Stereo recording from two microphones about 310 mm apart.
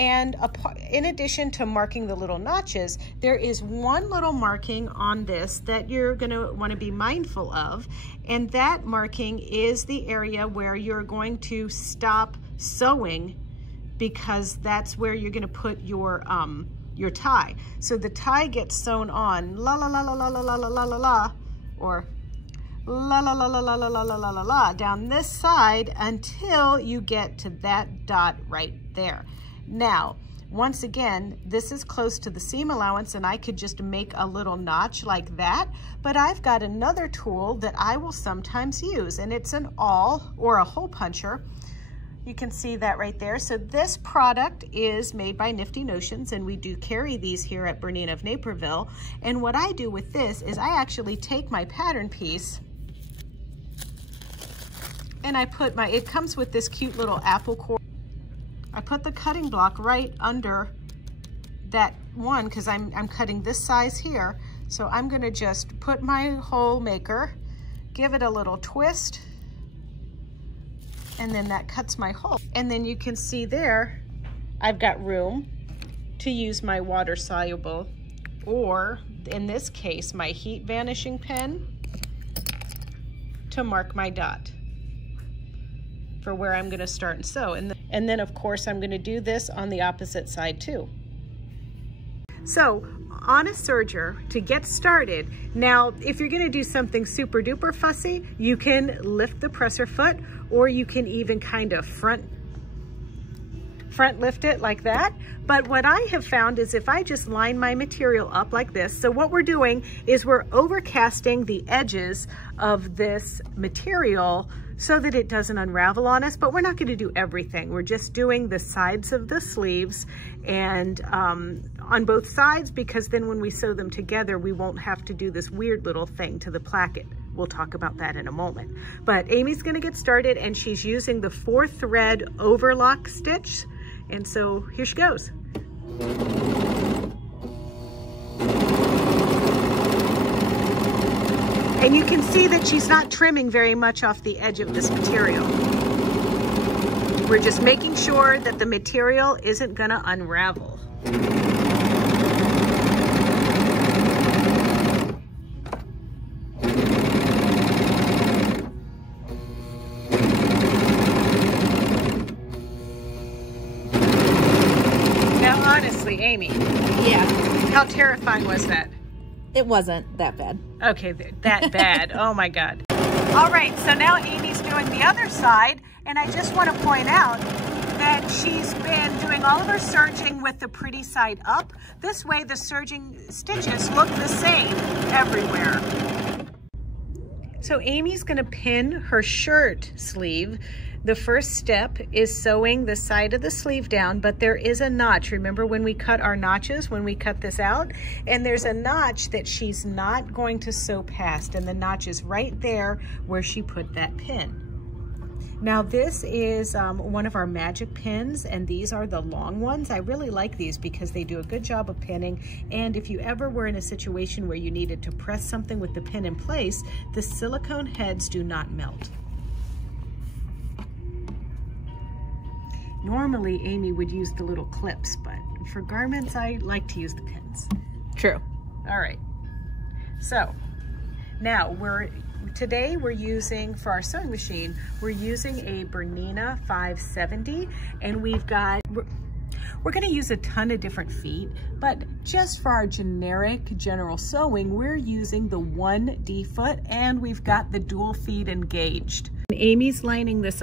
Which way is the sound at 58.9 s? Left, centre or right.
Centre.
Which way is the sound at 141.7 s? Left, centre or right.
Centre.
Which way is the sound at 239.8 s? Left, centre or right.
Centre.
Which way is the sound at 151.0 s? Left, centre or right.
Centre.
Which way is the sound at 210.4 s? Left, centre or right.
Left.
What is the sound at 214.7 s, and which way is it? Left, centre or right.
A woman's voice, left.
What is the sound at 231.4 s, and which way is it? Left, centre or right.
Speech, centre.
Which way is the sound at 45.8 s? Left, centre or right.
Centre.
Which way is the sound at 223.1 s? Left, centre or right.
Centre.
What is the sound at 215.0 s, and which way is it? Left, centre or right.
Speech, centre.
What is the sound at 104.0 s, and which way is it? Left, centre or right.
A woman's voice, centre.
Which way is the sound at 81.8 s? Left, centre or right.
Right.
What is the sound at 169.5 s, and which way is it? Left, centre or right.
Speech, centre.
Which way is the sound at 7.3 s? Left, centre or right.
Centre.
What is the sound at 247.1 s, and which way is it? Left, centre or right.
A woman's voice, centre.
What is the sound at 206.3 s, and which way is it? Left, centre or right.
Speech, centre.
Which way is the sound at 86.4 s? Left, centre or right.
Centre.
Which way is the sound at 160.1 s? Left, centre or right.
Centre.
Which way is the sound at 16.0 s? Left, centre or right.
Left.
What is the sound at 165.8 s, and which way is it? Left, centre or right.
Speech, centre.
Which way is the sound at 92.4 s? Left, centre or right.
Centre.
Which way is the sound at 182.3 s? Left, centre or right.
Centre.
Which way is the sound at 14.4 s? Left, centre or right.
Centre.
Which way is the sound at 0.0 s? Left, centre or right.
Centre.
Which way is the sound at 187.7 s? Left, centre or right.
Centre.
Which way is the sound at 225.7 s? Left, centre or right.
Centre.